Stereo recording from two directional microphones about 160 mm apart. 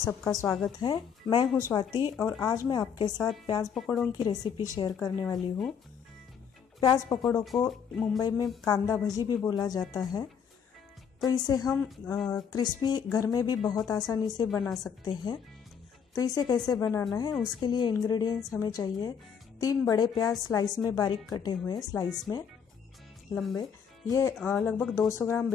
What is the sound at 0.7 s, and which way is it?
Speech, 25° left (ahead or behind).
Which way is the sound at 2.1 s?
15° left (ahead or behind).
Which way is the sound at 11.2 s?
25° left (ahead or behind).